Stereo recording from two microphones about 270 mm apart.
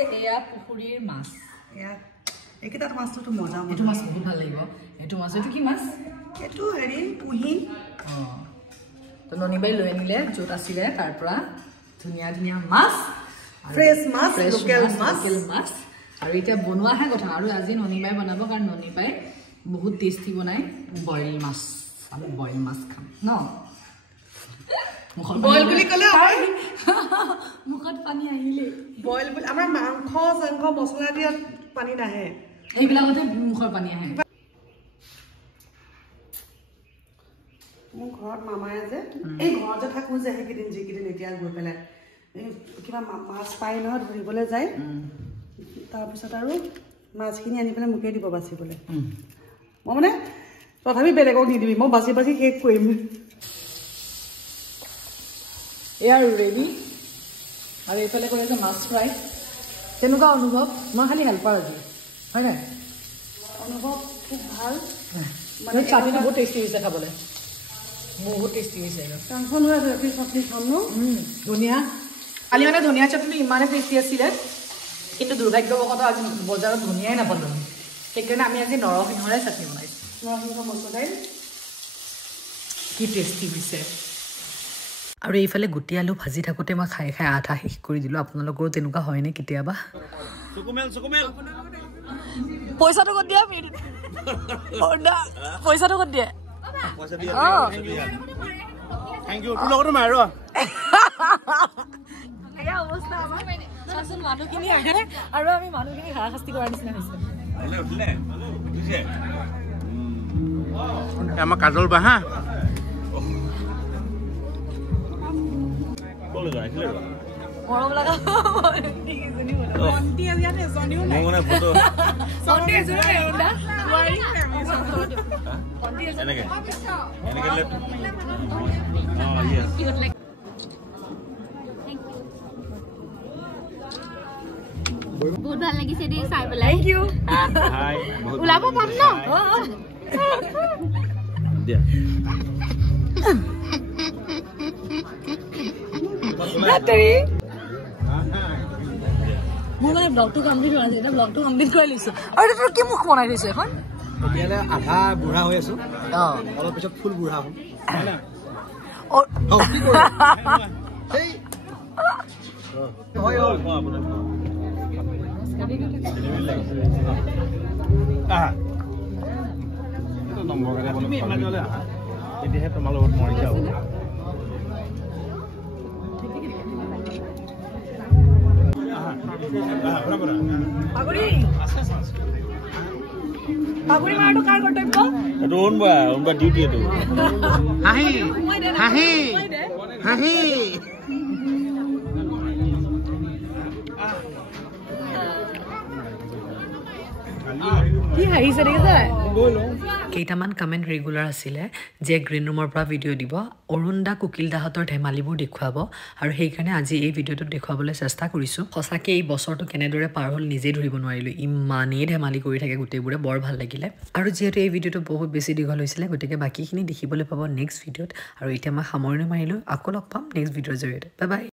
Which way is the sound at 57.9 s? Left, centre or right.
Centre.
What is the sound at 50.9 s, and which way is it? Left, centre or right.
A man's voice, centre.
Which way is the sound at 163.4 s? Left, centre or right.
Right.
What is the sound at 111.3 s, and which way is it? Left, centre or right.
A man's voice, centre.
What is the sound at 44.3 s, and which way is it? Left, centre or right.
A man's voice, centre.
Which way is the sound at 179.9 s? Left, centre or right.
Left.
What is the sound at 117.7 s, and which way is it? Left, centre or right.
A woman's voice, right.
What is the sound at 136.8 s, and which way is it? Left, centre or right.
Speech, right.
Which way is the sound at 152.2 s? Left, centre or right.
Centre.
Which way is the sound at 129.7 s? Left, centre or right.
Left.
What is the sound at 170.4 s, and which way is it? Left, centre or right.
Speech, right.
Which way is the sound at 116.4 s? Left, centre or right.
Centre.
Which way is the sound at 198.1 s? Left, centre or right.
Right.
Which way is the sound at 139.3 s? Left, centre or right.
Right.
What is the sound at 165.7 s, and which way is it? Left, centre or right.
Speech, centre.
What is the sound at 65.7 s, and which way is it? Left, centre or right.
Speech, centre.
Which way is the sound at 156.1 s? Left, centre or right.
Centre.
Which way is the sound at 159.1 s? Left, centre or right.
Centre.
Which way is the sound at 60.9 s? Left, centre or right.
Centre.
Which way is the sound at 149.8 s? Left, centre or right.
Centre.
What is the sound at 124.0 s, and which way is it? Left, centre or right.
Speech, left.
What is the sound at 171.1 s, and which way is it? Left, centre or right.
Speech, centre.